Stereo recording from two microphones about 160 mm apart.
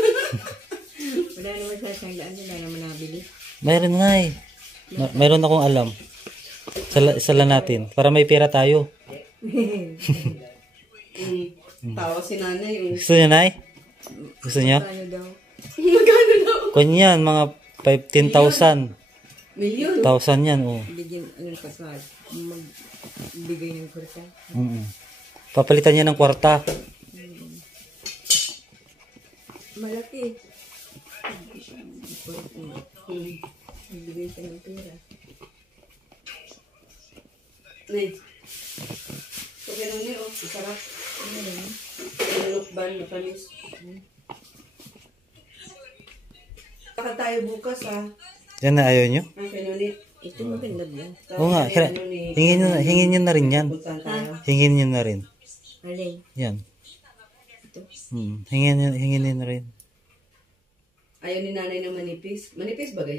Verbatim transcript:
Wala naman sa isang daan, wala naman nabili. Mayroon nga eh. Ma mayroon akong alam. Sala, sala natin. Para may pera tayo. Tawa si nanay. Gusto niya, Nay? Gusto niya? Magkano daw? Magkano daw? Kunyan, mga fifteen thousand. Million? Thousand yan, oh. Bigyan, ano pa sa magbigay ng kwarta. Mm -mm. Papalitan niya ng kwarta. Mm. Malaki. Magbigay siya ng pera. Nay. Okay lang niyo, oh. Sarap. Ano lang? Nalukban na kalis. Baka tayo bukas, ha? Yan na ayaw nyo? Ah, kanunit. Ito maganda yan. Oo nga, hingin nyo, hingin nyo na rin yan. Hingin nyo na rin. Alin? Yan. Hmm, hingin nyo, hingin nyo na rin. Ayaw ni nanay ng manipis. Manipis ba ganyan?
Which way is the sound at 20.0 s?
30° right (ahead or behind).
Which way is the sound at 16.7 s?
25° right (ahead or behind).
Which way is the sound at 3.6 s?
25° right (ahead or behind).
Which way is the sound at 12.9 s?
30° right (ahead or behind).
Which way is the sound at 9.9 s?
30° right (ahead or behind).